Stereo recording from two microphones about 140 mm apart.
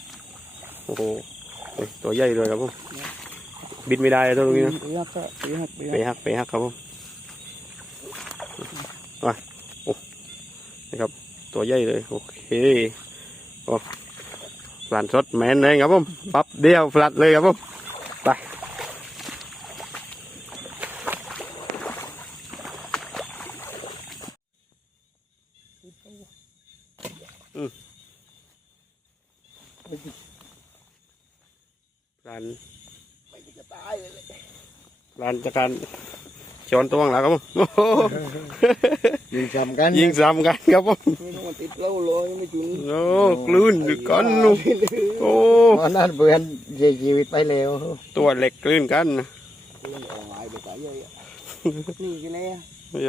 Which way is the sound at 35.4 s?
15° left (ahead or behind).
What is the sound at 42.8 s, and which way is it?
Speech, 5° left (ahead or behind).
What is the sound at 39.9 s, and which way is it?
Speech, centre (ahead or behind).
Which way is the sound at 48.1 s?
Centre (ahead or behind).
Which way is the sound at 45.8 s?
25° left (ahead or behind).